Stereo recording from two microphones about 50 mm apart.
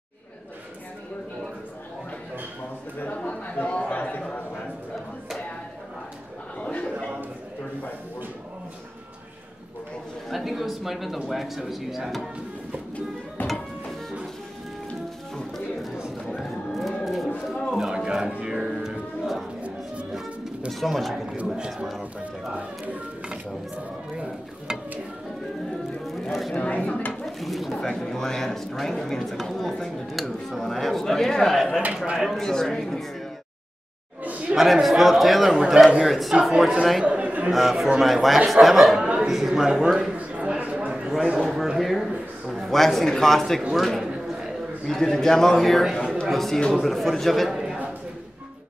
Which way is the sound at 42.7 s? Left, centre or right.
Centre.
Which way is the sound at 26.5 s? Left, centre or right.
Left.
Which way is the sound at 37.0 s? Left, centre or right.
Right.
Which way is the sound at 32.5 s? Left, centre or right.
Centre.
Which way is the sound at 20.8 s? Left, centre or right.
Centre.